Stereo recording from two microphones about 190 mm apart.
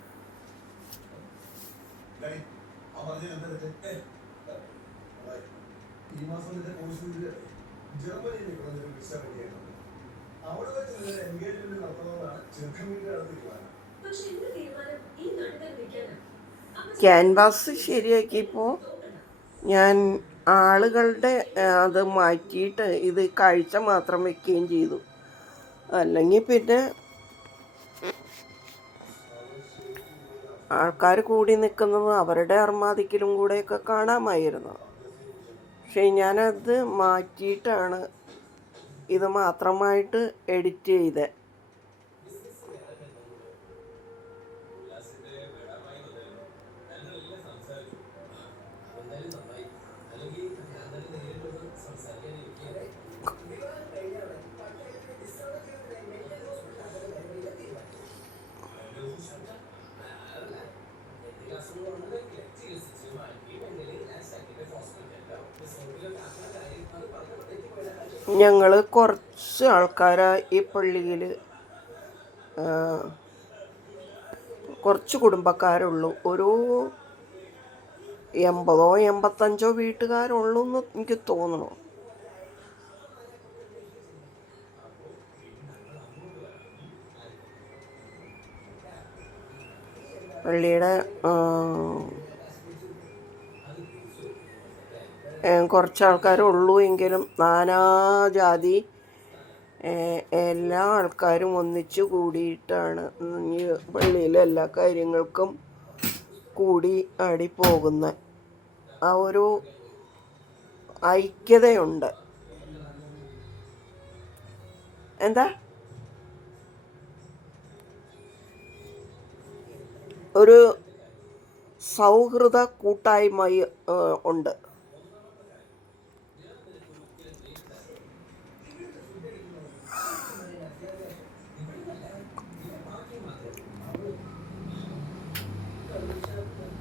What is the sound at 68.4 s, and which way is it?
Speech, 15° left (ahead or behind).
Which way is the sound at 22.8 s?
15° left (ahead or behind).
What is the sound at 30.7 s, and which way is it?
Speech, 15° left (ahead or behind).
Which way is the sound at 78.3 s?
20° left (ahead or behind).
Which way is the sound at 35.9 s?
10° left (ahead or behind).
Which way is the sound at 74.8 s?
10° left (ahead or behind).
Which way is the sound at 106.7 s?
20° left (ahead or behind).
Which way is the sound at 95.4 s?
15° left (ahead or behind).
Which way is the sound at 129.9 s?
20° left (ahead or behind).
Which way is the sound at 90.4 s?
10° left (ahead or behind).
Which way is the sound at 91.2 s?
10° left (ahead or behind).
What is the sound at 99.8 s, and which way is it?
Speech, 10° left (ahead or behind).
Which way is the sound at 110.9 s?
20° left (ahead or behind).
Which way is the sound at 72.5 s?
15° left (ahead or behind).